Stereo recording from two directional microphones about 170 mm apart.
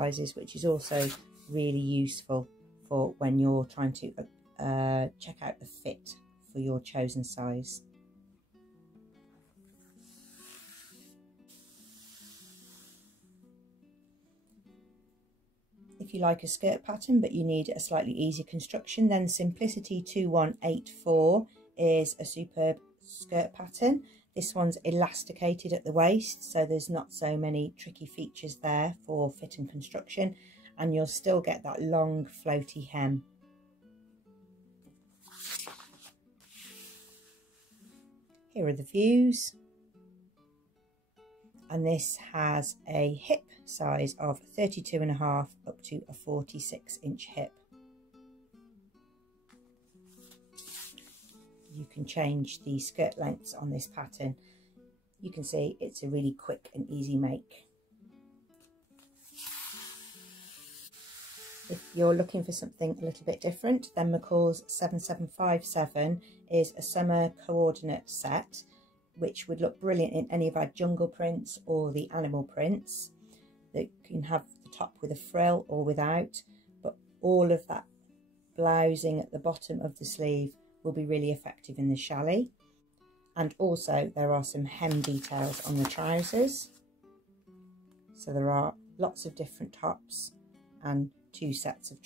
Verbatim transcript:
sizes, which is also really useful for when you're trying to uh, check out the fit for your chosen size. If you like a skirt pattern but you need a slightly easier construction, then Simplicity two one eight four is a superb skirt pattern. This one's elasticated at the waist, so there's not so many tricky features there for fit and construction, and you'll still get that long floaty hem. Here are the views, and this has a hip size of thirty-two and a half up to a forty-six inch hip. You can change the skirt lengths on this pattern. You can see it's a really quick and easy make. If you're looking for something a little bit different, then McCall's seven seven five seven is a summer coordinate set, which would look brilliant in any of our jungle prints or the animal prints. That can have the top with a frill or without, but all of that blousing at the bottom of the sleeve will be really effective in the challis. And also there are some hem details on the trousers, so there are lots of different tops and two sets of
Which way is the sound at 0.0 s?
30° right (ahead or behind).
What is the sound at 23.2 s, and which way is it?
Speech, 45° right (ahead or behind).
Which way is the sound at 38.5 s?
45° right (ahead or behind).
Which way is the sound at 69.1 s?
45° right (ahead or behind).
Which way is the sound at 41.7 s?
45° right (ahead or behind).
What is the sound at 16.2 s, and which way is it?
Speech, 45° right (ahead or behind).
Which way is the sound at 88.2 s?
35° right (ahead or behind).